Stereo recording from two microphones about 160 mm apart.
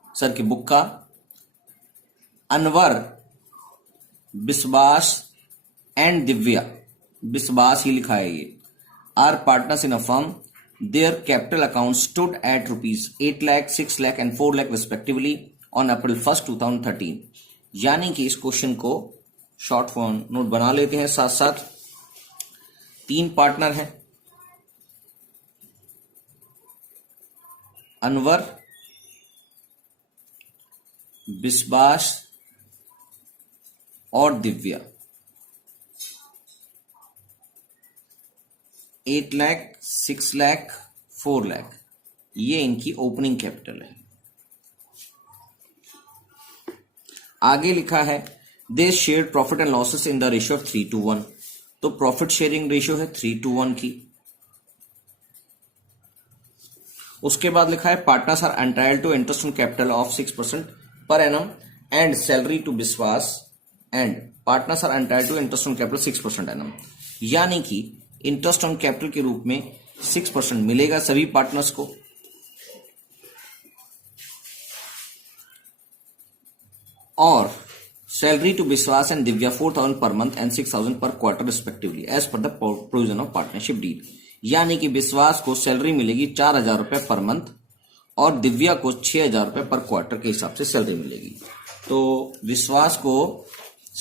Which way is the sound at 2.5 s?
40° right (ahead or behind).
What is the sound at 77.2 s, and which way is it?
Speech, 40° right (ahead or behind).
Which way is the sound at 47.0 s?
30° right (ahead or behind).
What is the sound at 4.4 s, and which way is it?
Speech, 40° right (ahead or behind).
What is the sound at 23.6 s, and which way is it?
Speech, 45° right (ahead or behind).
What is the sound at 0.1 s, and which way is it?
Speech, 35° right (ahead or behind).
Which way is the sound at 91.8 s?
45° right (ahead or behind).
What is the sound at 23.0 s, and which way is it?
Speech, 40° right (ahead or behind).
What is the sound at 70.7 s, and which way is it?
Speech, 40° right (ahead or behind).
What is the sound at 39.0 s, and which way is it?
Speech, 45° right (ahead or behind).